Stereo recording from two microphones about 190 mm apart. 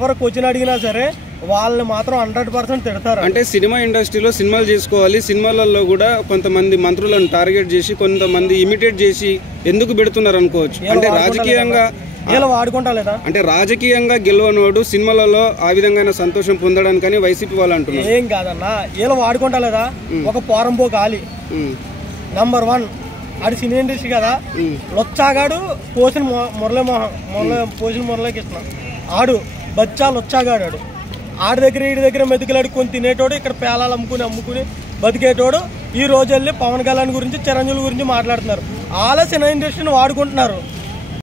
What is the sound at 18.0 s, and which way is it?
Speech, 5° right (ahead or behind).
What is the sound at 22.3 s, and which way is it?
A man's voice, 10° right (ahead or behind).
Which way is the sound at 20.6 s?
10° right (ahead or behind).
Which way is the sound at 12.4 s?
10° right (ahead or behind).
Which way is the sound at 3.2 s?
40° left (ahead or behind).